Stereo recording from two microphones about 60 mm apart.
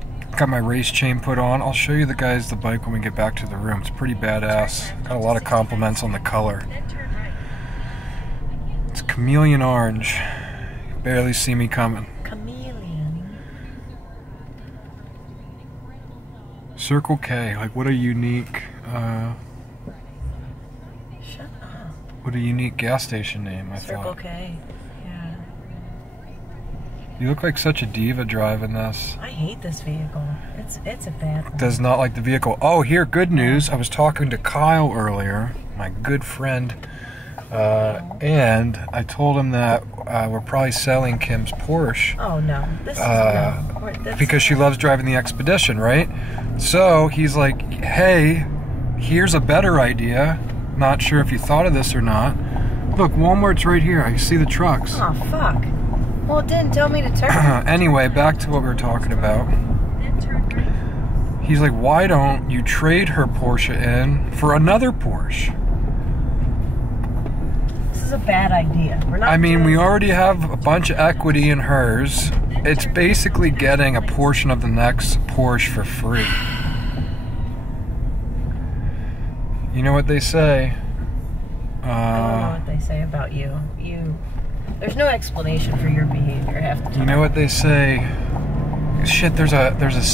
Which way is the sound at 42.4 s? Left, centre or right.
Centre.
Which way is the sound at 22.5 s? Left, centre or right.
Centre.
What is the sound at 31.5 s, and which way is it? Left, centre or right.
Speech, centre.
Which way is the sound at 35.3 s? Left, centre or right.
Centre.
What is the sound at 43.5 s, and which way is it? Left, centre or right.
Speech, left.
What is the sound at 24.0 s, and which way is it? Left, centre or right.
Speech, left.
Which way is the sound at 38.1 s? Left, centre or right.
Centre.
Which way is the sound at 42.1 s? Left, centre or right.
Left.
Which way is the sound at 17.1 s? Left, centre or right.
Centre.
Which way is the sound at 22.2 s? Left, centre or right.
Centre.